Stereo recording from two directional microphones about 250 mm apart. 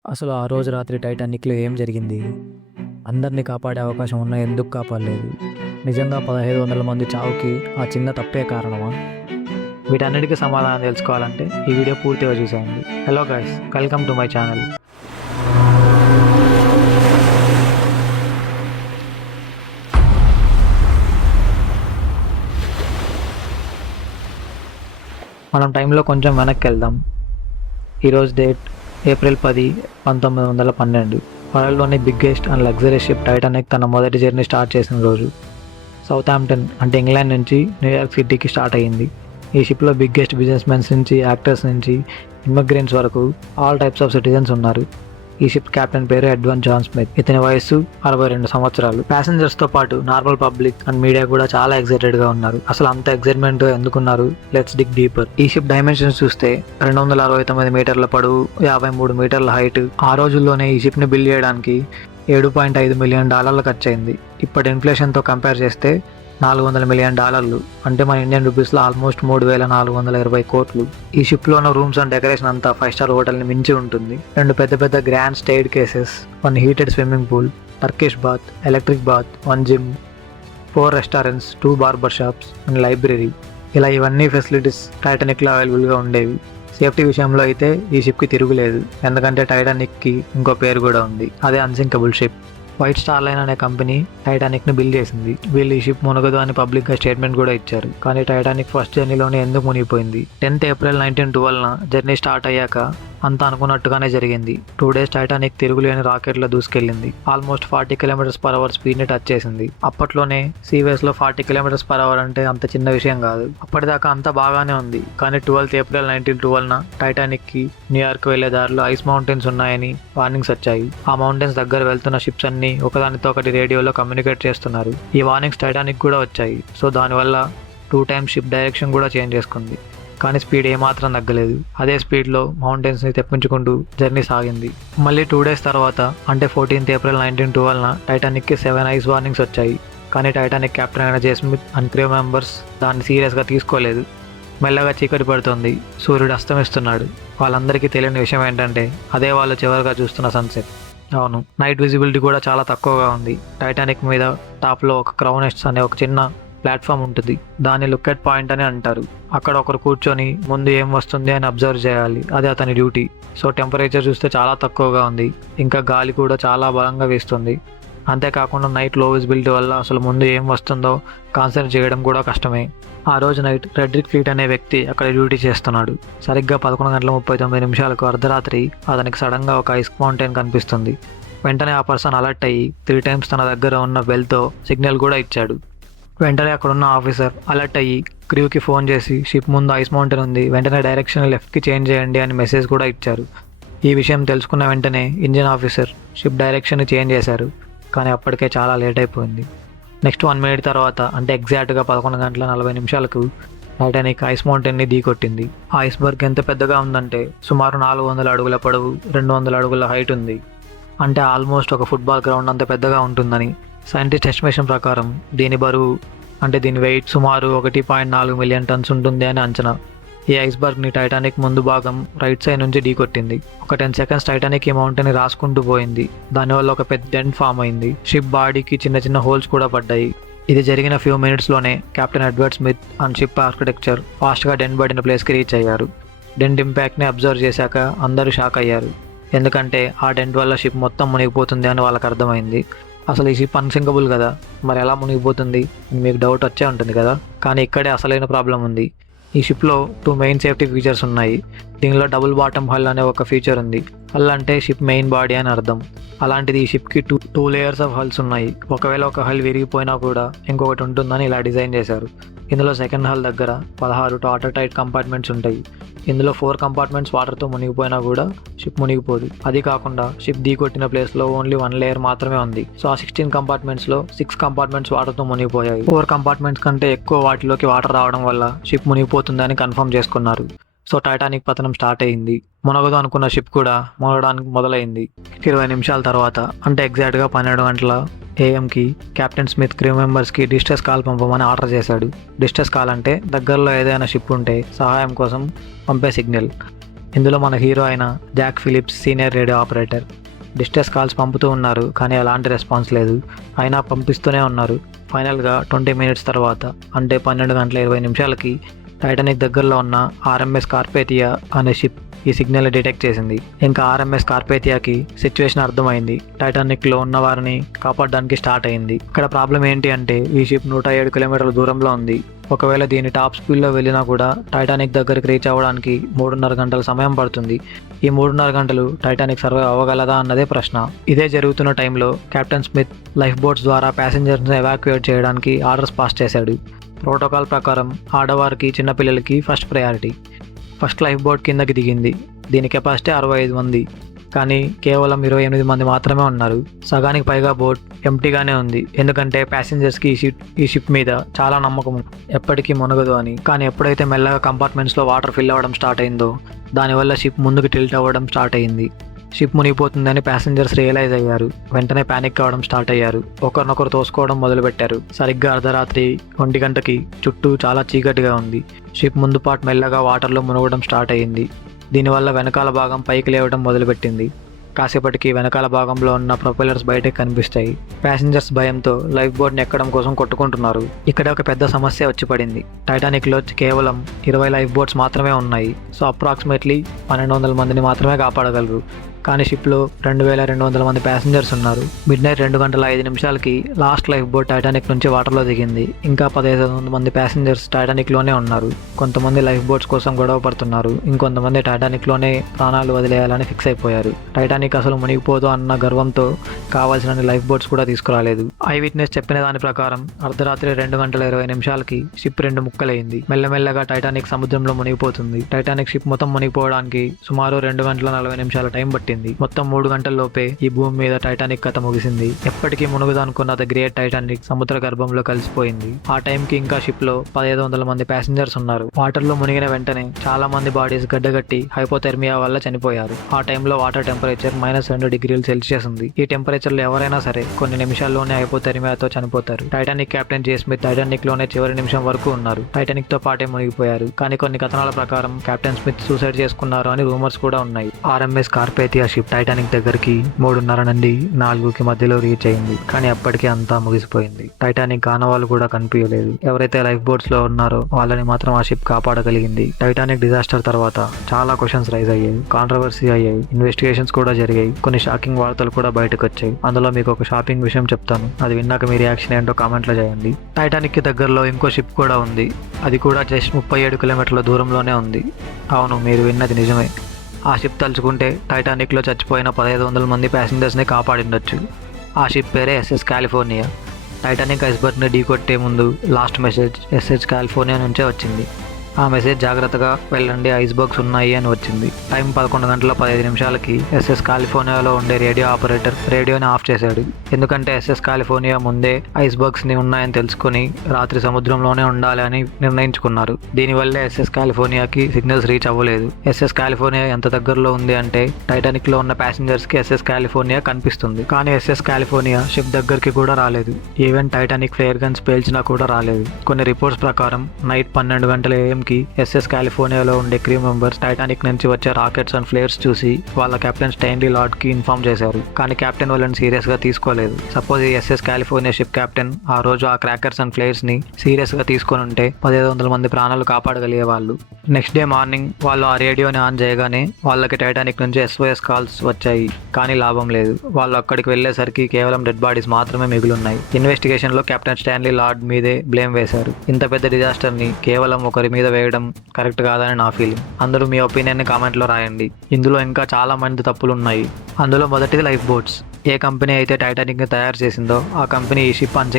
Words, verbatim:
అసలు ఆ రోజు రాత్రి టైటానిక్లో ఏం జరిగింది? అందరినీ కాపాడే అవకాశం ఉన్నా ఎందుకు కాపాడలేదు? నిజంగా పదహైదు వందల మంది చావుకి ఆ చిన్న తప్పే కారణమా? వీటన్నిటికీ సమాధానం తెలుసుకోవాలంటే ఈ వీడియో పూర్తిగా చూసేయండి. Hello guys, welcome to my channel. మనం టైంలో కొంచెం వెనక్కి వెళ్దాం. ఈరోజు డేట్ ఏప్రిల్ పది పంతొమ్మిది వందల పన్నెండు. వరల్డ్లోని biggest and luxury ship Titanic తన మొదటి జర్నీ స్టార్ట్ చేసిన రోజు. సౌతాంప్టన్ అంటే ఇంగ్లాండ్ నుంచి న్యూయార్క్ సిటీకి స్టార్ట్ అయ్యింది. ఈ షిప్లో బిగ్గెస్ట్ బిజినెస్ మెన్స్ నుంచి యాక్టర్స్ నుంచి ఇమిగ్రెంట్స్ వరకు ఆల్ టైప్స్ ఆఫ్ సిటిజన్స్ ఉన్నారు. ఈ షిప్ కెప్టెన్ పేరు ఎడ్వర్డ్ జాన్ స్మిత్. ఇతని వయస్సు అరవై రెండు సంవత్సరాలు. ప్యాసింజర్స్తో పాటు నార్మల్ పబ్లిక్ అండ్ మీడియా కూడా చాలా ఎక్సైటెడ్గా ఉన్నారు. అసలు అంత ఎక్సైట్మెంట్ ఎందుకున్నారు? Let's dig deeper. ఈ షిప్ డైమెన్షన్స్ చూస్తే రెండు వందల అరవై తొమ్మిది మీటర్ల పొడవు, యాభై మూడు మీటర్ల హైట్. ఆ రోజుల్లోనే ఈ షిప్ని బిల్డ్ చేయడానికి ఏడు పాయింట్ ఐదు మిలియన్ డాలర్లు ఖర్చు అయింది. ఇప్పటి ఇన్ఫ్లేషన్తో కంపేర్ చేస్తే నాలుగు వందల మిలియన్ డాలర్లు అంటే మన ఇండియన్ రూపీస్లో ఆల్మోస్ట్ మూడు వేల నాలుగు వందల ఇరవై కోట్లు. ఈ షిప్లో ఉన్న రూమ్స్ అండ్ డెకరేషన్ అంతా ఫైవ్ స్టార్ హోటల్ని మించి ఉంటుంది. రెండు పెద్ద పెద్ద grand stayed cases, one heated swimming pool, Turkish bath, electric bath, one gym, four restaurants, two barber shops and library. ఇలా ఇవన్నీ ఫెసిలిటీస్ టైటానిక్లో అవైలబుల్గా ఉండేవి. సేఫ్టీ విషయంలో అయితే ఈ షిప్కి తిరుగులేదు, ఎందుకంటే టైటానిక్కి ఇంకో పేరు కూడా ఉంది, అదే unsinkable ship. White star line అనే కంపెనీ టైటానిక్ని బిల్డ్ చేసింది. వీళ్ళు ఈ షిప్ మునగదు అని పబ్లిక్గా స్టేట్మెంట్ కూడా ఇచ్చారు. కానీ టైటానిక్ ఫస్ట్ జర్నీలోనే ఎందుకు మునిగిపోయింది? Tenth April nineteen ట్వెల్వ్న journey start అయ్యాక అంతా అనుకున్నట్టుగానే జరిగింది. టూ డేస్ టైటానిక్ తిరుగులేని రాకెట్లో దూసుకెళ్లింది. Almost forty kilometres per hour స్పీడ్ని touch చేసింది. అప్పట్లోనే సీవేస్లో ఫార్టీ కిలోమీటర్స్ పర్ అవర్ అంటే అంత చిన్న విషయం కాదు. అప్పటిదాకా అంతా బాగానే ఉంది. కానీ ట్వెల్త్ ఏప్రిల్ నైన్టీన్ ట్వెల్వ్న టైటానిక్కి న్యూయార్క్ వెళ్లే దారిలో ఐస్ మౌంటైన్స్ ఉన్నాయని వార్నింగ్స్ వచ్చాయి. ఆ మౌంటైన్స్ దగ్గర వెళ్తున్న షిప్స్ అన్ని ఒకదానితో ఒకటి రేడియోలో కమ్యూనికేట్ చేస్తున్నారు. ఈ వార్నింగ్స్ టైటానిక్ కూడా వచ్చాయి. సో దానివల్ల టూ టైమ్స్ షిప్ డైరెక్షన్ కూడా చేంజ్ చేసుకుంది. కానీ స్పీడ్ ఏమాత్రం తగ్గలేదు. అదే స్పీడ్లో మౌంటైన్స్ని తెప్పించుకుంటూ జర్నీ సాగింది. మళ్ళీ టూ డేస్ తర్వాత అంటే fourteenth April nineteen ట్వెల్వ్న టైటానిక్కి seven ice warnings వచ్చాయి. కానీ టైటానిక్ కెప్టెన్ అయిన జే స్మిత్ అండ్ క్రూ మెంబర్స్ దాన్ని సీరియస్గా తీసుకోలేదు. మెల్లగా చీకటి పడుతుంది, సూర్యుడు అస్తమిస్తున్నాడు. వాళ్ళందరికీ తెలియని విషయం ఏంటంటే అదే వాళ్ళు చివరిగా చూస్తున్న సన్సెట్. అవును, నైట్ విజిబిలిటీ కూడా చాలా తక్కువగా ఉంది. టైటానిక్ మీద టాప్లో ఒక క్రౌనెస్ట్స్ అనే ఒక చిన్న ప్లాట్ఫామ్ ఉంటుంది. దాన్ని లుక్కెట్ పాయింట్ అని అంటారు. అక్కడ ఒకరు కూర్చొని ముందు ఏం వస్తుంది అని అబ్జర్వ్ చేయాలి, అదే అతని డ్యూటీ. సో టెంపరేచర్ చూస్తే చాలా తక్కువగా ఉంది, ఇంకా గాలి కూడా చాలా బలంగా వీస్తుంది. అంతేకాకుండా నైట్ లో విజిబిలిటీ వల్ల అసలు ముందు ఏం వస్తుందో కాన్సన్ట్రేట్ చేయడం కూడా కష్టమే. ఆ రోజు నైట్ ఫ్రెడరిక్ ఫ్లీట్ అనే వ్యక్తి అక్కడ డ్యూటీ చేస్తున్నాడు. సరిగ్గా పదకొండు గంటల ముప్పై తొమ్మిది నిమిషాలకు అర్ధరాత్రి అతనికి సడన్గా ఒక ఐస్ మౌంటైన్ కనిపిస్తుంది. వెంటనే ఆ పర్సన్ అలర్ట్ అయ్యి త్రీ టైమ్స్ తన దగ్గర ఉన్న బెల్తో సిగ్నల్ కూడా ఇచ్చాడు. వెంటనే అక్కడున్న ఆఫీసర్ అలర్ట్ అయ్యి క్రూకి ఫోన్ చేసి షిప్ ముందు ఐస్ మౌంటైన్ ఉంది, వెంటనే డైరెక్షన్ లెఫ్ట్కి చేంజ్ చేయండి అని మెసేజ్ కూడా ఇచ్చారు. ఈ విషయం తెలుసుకున్న వెంటనే engine officer ship direction change చేశారు. కానీ అప్పటికే చాలా లేట్ అయిపోయింది. నెక్స్ట్ వన్ మినిట్ తర్వాత అంటే ఎగ్జాక్ట్గా పదకొండు గంటల నలభై నిమిషాలకు టైటానిక్ ఐస్ మౌంటైన్ని ఢీకొట్టింది. ఆ ఐస్బర్గ్ ఎంత పెద్దగా ఉందంటే సుమారు నాలుగు వందల అడుగుల పొడవు, రెండు వందల అడుగుల హైట్ ఉంది. అంటే ఆల్మోస్ట్ ఒక ఫుట్బాల్ గ్రౌండ్ అంత పెద్దగా ఉంటుందని సైంటిస్ట్ ఎస్టిమేషన్ ప్రకారం దీని బరువు అంటే దీని వెయిట్ సుమారు ఒకటి పాయింట్ నాలుగు మిలియన్ టన్స్ ఉంటుంది అని అంచనా. ఈ ఐస్బర్గ్ని టైటానిక్ ముందు భాగం రైట్ సైడ్ నుంచి ఢీకొట్టింది. ఒక టెన్ సెకండ్స్ టైటానిక్ ఈ మౌంటైన్ రాసుకుంటూ పోయింది. దానివల్ల ఒక పెద్ద డెంట్ ఫామ్ అయింది. షిప్ బాడీకి చిన్న చిన్న హోల్స్ కూడా పడ్డాయి. ఇది జరిగిన few మినిట్స్లోనే captain Edward Smith and ship architecture ఫాస్ట్గా డెంట్ పడిన ప్లేస్కి రీచ్ అయ్యారు. డెంట్ ఇంపాక్ట్ని అబ్జర్వ్ చేశాక అందరూ షాక్ అయ్యారు, ఎందుకంటే ఆ డెంట్ వల్ల షిప్ మొత్తం మునిగిపోతుంది అని వాళ్ళకి అర్థమైంది. అసలు ఈ షిప్ అన్సింకబుల్ కదా, మరి ఎలా మునిగిపోతుంది అని మీకు డౌట్ వచ్చే ఉంటుంది కదా. కానీ ఇక్కడే అసలైన ప్రాబ్లం ఉంది. ఈ షిప్లో టూ మెయిన్ సేఫ్టీ ఫీచర్స్ ఉన్నాయి. దీనిలో డబుల్ బాటమ్ హల్ అనే ఒక ఫీచర్ ఉంది. హల్ అంటే షిప్ మెయిన్ బాడీ అని అర్థం. అలాంటిది ఈ షిప్కి టూ టూ లేయర్స్ ఆఫ్ హల్స్ ఉన్నాయి. ఒకవేళ ఒక హల్ విరిగిపోయినా కూడా ఇంకొకటి ఉంటుందని ఇలా డిజైన్ చేశారు. ఇందులో సెకండ్ హల్ దగ్గర పదహారు వాటర్ టైట్ కంపార్ట్మెంట్స్ ఉంటాయి. ఇందులో ఫోర్ కంపార్ట్మెంట్స్ వాటర్తో మునిగిపోయినా కూడా షిప్ మునిగిపోదు. అది కాకుండా షిప్ ఢీకొట్టిన ప్లేస్లో ఓన్లీ వన్ లేయర్ మాత్రమే ఉంది. సో ఆ సిక్స్టీన్ కంపార్ట్మెంట్స్లో సిక్స్ కంపార్ట్మెంట్స్ వాటర్తో మునిగిపోయాయి. ఫోర్ కంపార్ట్మెంట్స్ కంటే ఎక్కువ వాటిలోకి వాటర్ రావడం వల్ల షిప్ మునిగిపోతుందని కన్ఫర్మ్ చేసుకున్నారు. సో టైటానిక్ పతనం స్టార్ట్ అయింది. మునగదు అనుకున్న షిప్ కూడా మునగడానికి మొదలైంది. ఇరవై నిమిషాల తర్వాత అంటే ఎగ్జాక్ట్గా పన్నెండు గంటల ఏఎంకి కెప్టెన్ స్మిత్ క్రూ మెంబర్స్కి డిస్ట్రెస్ కాల్ పంపమని ఆర్డర్ చేశాడు. డిస్ట్రెస్ కాల్ అంటే దగ్గరలో ఏదైనా షిప్ ఉంటే సహాయం కోసం పంపే సిగ్నల్. ఇందులో మన హీరో అయిన Jack Philips senior radio operator. Distress calls పంపుతూ ఉన్నారు, కానీ ఎలాంటి రెస్పాన్స్ లేదు. అయినా పంపిస్తూనే ఉన్నారు. ఫైనల్గా ట్వంటీ మినిట్స్ తర్వాత, అంటే పన్నెండు గంటల ఇరవై నిమిషాలకి టైటానిక్ దగ్గరలో ఉన్న ఆర్ఎంఎస్ కార్పేథియా అనే షిప్ ఈ సిగ్నల్ని డిటెక్ట్ చేసింది. ఇంకా ఆర్ఎంఎస్ కార్పేథియాకి సిచ్యువేషన్ అర్థమైంది. టైటానిక్లో ఉన్న వారిని కాపాడడానికి స్టార్ట్ అయింది. ఇక్కడ ప్రాబ్లం ఏంటి అంటే ఈ షిప్ నూట ఏడు కిలోమీటర్ల దూరంలో ఉంది. ఒకవేళ దీని టాప్ స్పీడ్లో వెళ్ళినా కూడా టైటానిక్ దగ్గరికి రీచ్ అవ్వడానికి మూడున్నర గంటల సమయం పడుతుంది. ఈ మూడున్నర గంటలు టైటానిక్ సర్వైవ్ అవ్వగలదా అన్నదే ప్రశ్న. ఇదే జరుగుతున్న టైంలో కెప్టెన్ స్మిత్ లైఫ్ బోట్స్ ద్వారా ప్యాసింజర్స్ని ఎవాక్యుయేట్ చేయడానికి ఆర్డర్స్ పాస్ చేశాడు. ప్రోటోకాల్ ప్రకారం ఆడవారికి, చిన్నపిల్లలకి first priority. First life boat కిందకి దిగింది. దీని కెపాసిటీ అరవై ఐదు మంది, కానీ కేవలం ఇరవై ఎనిమిది మంది మాత్రమే ఉన్నారు. సగానికి పైగా బోట్ ఎంప్టీగానే ఉంది, ఎందుకంటే ప్యాసింజర్స్కి ఈ షిప్ ఈ షిప్ మీద చాలా నమ్మకం ఎప్పటికీ మునగదు అని. కానీ ఎప్పుడైతే మెల్లగా కంపార్ట్మెంట్స్లో వాటర్ ఫిల్ అవ్వడం స్టార్ట్ అయిందో దానివల్ల షిప్ ముందుకు టిల్ట్ అవ్వడం స్టార్ట్ అయింది. షిప్ మునిగిపోతుందని ప్యాసింజర్స్ రియలైజ్ అయ్యారు. వెంటనే ప్యానిక్ కావడం స్టార్ట్ అయ్యారు. ఒకరినొకరు తోసుకోవడం మొదలుపెట్టారు. సరిగ్గా అర్ధరాత్రి ఒంటి గంటకి చుట్టూ చాలా చీకటిగా ఉంది. షిప్ ముందు పాటు మెల్లగా వాటర్లో మునగడం స్టార్ట్ అయ్యింది. దీనివల్ల వెనకాల భాగం పైకి లేవడం మొదలుపెట్టింది. కాసేపటికి వెనకాల భాగంలో ఉన్న ప్రొపెల్లర్స్ బయటకు కనిపిస్తాయి. ప్యాసింజర్స్ భయంతో లైఫ్ బోట్ని ఎక్కడం కోసం కొట్టుకుంటున్నారు. ఇక్కడ ఒక పెద్ద సమస్య వచ్చి పడింది. టైటానిక్లో కేవలం ఇరవై లైఫ్ బోట్స్ మాత్రమే ఉన్నాయి. సో అప్రాక్సిమేట్లీ పన్నెండు వందల మందిని మాత్రమే కాపాడగలరు. కానీ షిప్లో రెండు వేల రెండు వందల మంది ప్యాసింజర్స్ ఉన్నారు. మిడ్ నైట్ రెండు గంటల ఐదు నిమిషాలకి లాస్ట్ లైఫ్ బోట్ టైటానిక్ నుంచి వాటర్లో దిగింది. ఇంకా పదిహేను వందల మంది ప్యాసింజర్స్ టైటానిక్లోనే ఉన్నారు. కొంతమంది లైఫ్ బోట్స్ కోసం గొడవ పడుతున్నారు. ఇంకొంతమంది టైటానిక్లోనే ప్రాణాలు వదిలేయాలని ఫిక్స్ అయిపోయారు. టైటానిక్ అసలు మునిగిపోదు అన్న గర్వంతో కావాల్సిన లైఫ్ బోట్స్ కూడా తీసుకురాలేదు. ఐ విట్నెస్ చెప్పిన దాని ప్రకారం అర్ధరాత్రి రెండు గంటల ఇరవై నిమిషాలకి షిప్ రెండు ముక్కలైంది. మెల్లమెల్లగా టైటానిక్ సముద్రంలో మునిగిపోతుంది. టైటానిక్ షిప్ మొత్తం మునిగిపోవడానికి సుమారు రెండు గంటల నలభై నిమిషాల టైం పట్టింది. మొత్తం మూడు గంటల్లోపే ఈ భూమి మీద టైటానిక్ కథ ముగిసింది. ఎప్పటికీ మునుగుదనుకున్న ద గ్రేట్ టైటానిక్ సముద్ర గర్భంలో కలిసిపోయింది. ఆ టైంకి ఇంకా షిప్ లో పదిహేను వందల మంది ప్యాసింజర్స్ ఉన్నారు. వాటర్ లో మునిగిన వెంటనే చాలా మంది బాడీస్ గడ్డగట్టి హైపోథెర్మియా వల్ల చనిపోయారు. ఆ టైంలో వాటర్ టెంపరేచర్ మైనస్ రెండు డిగ్రీల సెల్సియస్ ఉంది. ఈ టెంపరేచర్ లో ఎవరైనా సరే కొన్ని నిమిషాల్లోనే హైపోథెర్మియాతో చనిపోతారు. టైటానిక్ కెప్టెన్ జే స్మిత్ టైటానిక్ లోనే చివరి నిమిషం వరకు ఉన్నారు. టైటానిక్ తో పాటే మునిగిపోయారు. కానీ కొన్ని కథనాల ప్రకారం కెప్టెన్ స్మిత్ సూసైడ్ చేసుకున్నారు అని రూమర్స్ కూడా ఉన్నాయి. ఆర్ఎంఎస్ కార్పేథియా షిప్ టైటానిక్ దగ్గరికి మూడున్నర నుండి నాలుగుకి మధ్యలో రీచ్ అయింది. కానీ అప్పటికే అంతా ముగిసిపోయింది. టైటానిక్ ఆనవాళ్ళు కూడా కనిపించలేదు. ఎవరైతే లైఫ్ బోట్స్ లో ఉన్నారో వాళ్ళని మాత్రం ఆ షిప్ కాపాడగలిగింది. టైటానిక్ డిజాస్టర్ తర్వాత చాలా క్వశ్చన్స్ రైజ్ అయ్యాయి, కాంట్రవర్సీ అయ్యాయి, ఇన్వెస్టిగేషన్స్ కూడా జరిగాయి. కొన్ని షాకింగ్ వార్తలు కూడా బయటకు వచ్చాయి. అందులో మీకు ఒక షాకింగ్ విషయం చెప్తాను. అది విన్నాక మీ రియాక్షన్ ఏంటో కామెంట్ లో చేయండి. టైటానిక్ కి దగ్గరలో ఇంకో షిప్ కూడా ఉంది. అది కూడా జస్ట్ ముప్పై ఏడు కిలోమీటర్ల దూరంలోనే ఉంది. అవును, మీరు విన్నది నిజమే. ఆ షిప్ తలుచుకుంటే టైటానిక్లో చచ్చిపోయిన పదహైదు వందల మంది ప్యాసింజర్స్ని కాపాడిండొచ్చు. ఆ షిప్ పేరే ఎస్ఎస్ కాలిఫోర్నియా. టైటానిక్ ఐస్బర్గ్ని ఢీకొట్టే ముందు లాస్ట్ మెసేజ్ ఎస్ఎస్ కాలిఫోర్నియా నుంచే వచ్చింది. ఆ మెసేజ్ జాగ్రత్తగా వెళ్ళండి, ఐస్బర్గ్స్ ఉన్నాయి అని వచ్చింది. టైం పదకొండు గంటల పదిహేను నిమిషాలకి ఎస్ఎస్ కాలిఫోర్నియాలో ఉండే రేడియో ఆపరేటర్ రేడియోని ఆఫ్ చేశాడు. ఎందుకంటే ఎస్ఎస్ కాలిఫోర్నియా ముందే ఐస్బర్గ్స్ని ఉన్నాయని తెలుసుకుని రాత్రి సముద్రంలోనే ఉండాలి అని నిర్ణయించుకున్నారు. దీనివల్లే ఎస్ఎస్ కాలిఫోర్నియాకి సిగ్నల్స్ రీచ్ అవ్వలేదు. ఎస్ఎస్ కాలిఫోర్నియా ఎంత దగ్గరలో ఉంది అంటే టైటానిక్లో ఉన్న ప్యాసింజర్స్కి ఎస్ఎస్ కాలిఫోర్నియా కనిపిస్తుంది. కానీ ఎస్ఎస్ కాలిఫోర్నియా షిప్ దగ్గరికి కూడా రాలేదు. ఈవెన్ టైటానిక్ ఫ్లేర్ గన్స్ పేల్చినా కూడా రాలేదు. కొన్ని రిపోర్ట్స్ ప్రకారం నైట్ పన్నెండు గంటల ఏఎం కి ఎస్ఎస్ కాలిఫోర్నియాలో ఉండే క్రూ మెంబర్స్ టైటానిక్ నుంచి వచ్చే రాకెట్స్ అండ్ ఫ్లేర్స్ చూసి వాళ్ళ కెప్టెన్ స్టైన్లీ లార్డ్ కి ఇన్ఫార్మ్ చేశారు. కానీ కెప్టెన్ వాళ్ళని సీరియస్ గా తీసుకోలేదు. సపోజ్ ఈ ఎస్ఎస్ కాలిఫోర్నియా షిప్ కెప్టెన్ ఆ రోజు ఆ క్రాకర్స్ అండ్ ఫ్లేర్స్ ని సీరియస్ గా తీసుకొని ఉంటే పదిహేను వందల మంది ప్రాణాలు కాపాడగలిగే వాళ్ళు. నెక్స్ట్ డే మార్నింగ్ వాళ్ళు ఆ రేడియోని ఆన్ చేయగానే వాళ్ళకి టైటానిక్ నుంచి ఎస్ఓఎస్ కాల్స్ వచ్చాయి. కానీ లాభం లేదు. వాళ్ళు అక్కడికి వెళ్లేసరికి కేవలం డెడ్ బాడీస్ మాత్రమే మిగులున్నాయి. ఇన్వెస్టిగేషన్ లో కెప్టెన్ స్టాన్లీ లార్డ్ మీదే బ్లేమ్ వేశారు. ఇంత పెద్ద డిజాస్టర్ ని కేవలం ఒకరి మీద వేయడం కరెక్ట్ కాదని నా ఫీలింగ్. అందరూ మీ ఒపీనియన్ ని కామెంట్ లో రాయండి. ఇందులో ఇంకా చాలా మంది తప్పులు ఉన్నాయి. అందులో మొదటిది లైఫ్ బోట్స్. ఏ కంపెనీ అయితే టైటానిక్ ని తయారు చేసిందో ఆ కంపెనీ ఈ షిప్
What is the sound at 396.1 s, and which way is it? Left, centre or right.
Speech, left.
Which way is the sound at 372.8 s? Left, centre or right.
Left.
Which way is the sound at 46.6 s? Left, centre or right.
Left.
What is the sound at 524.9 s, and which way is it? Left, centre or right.
Speech, left.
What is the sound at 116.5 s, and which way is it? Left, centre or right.
Speech, left.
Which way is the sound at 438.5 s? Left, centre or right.
Left.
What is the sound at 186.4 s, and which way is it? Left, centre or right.
Speech, left.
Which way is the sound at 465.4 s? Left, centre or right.
Left.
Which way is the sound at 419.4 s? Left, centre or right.
Left.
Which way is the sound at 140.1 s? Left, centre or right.
Left.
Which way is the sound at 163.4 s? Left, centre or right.
Left.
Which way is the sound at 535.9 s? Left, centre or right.
Left.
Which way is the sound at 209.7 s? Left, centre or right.
Left.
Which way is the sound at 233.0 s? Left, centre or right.
Left.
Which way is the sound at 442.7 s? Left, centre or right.
Left.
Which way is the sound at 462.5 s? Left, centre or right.
Left.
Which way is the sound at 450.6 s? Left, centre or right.
Left.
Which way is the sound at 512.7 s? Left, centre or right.
Left.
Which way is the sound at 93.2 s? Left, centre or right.
Left.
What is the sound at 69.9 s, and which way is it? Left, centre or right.
Speech, left.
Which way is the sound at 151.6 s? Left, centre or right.
Left.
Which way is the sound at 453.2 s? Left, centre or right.
Left.